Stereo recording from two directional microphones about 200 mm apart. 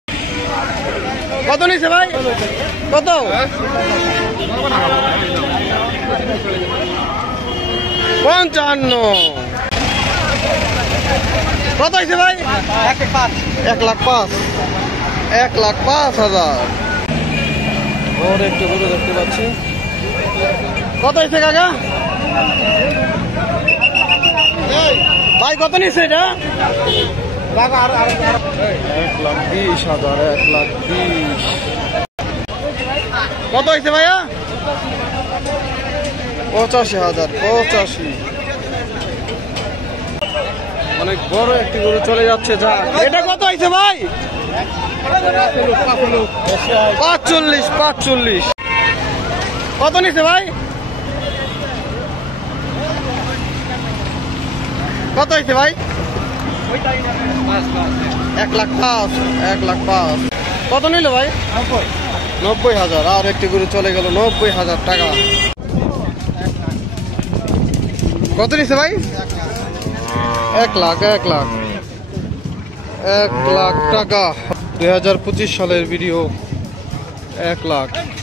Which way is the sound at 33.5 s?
Centre (ahead or behind).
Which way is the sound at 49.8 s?
5° left (ahead or behind).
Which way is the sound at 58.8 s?
Centre (ahead or behind).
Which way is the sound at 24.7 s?
35° left (ahead or behind).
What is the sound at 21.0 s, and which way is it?
Speech, 5° left (ahead or behind).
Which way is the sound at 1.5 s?
5° left (ahead or behind).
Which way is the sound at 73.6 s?
5° left (ahead or behind).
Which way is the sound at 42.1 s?
10° left (ahead or behind).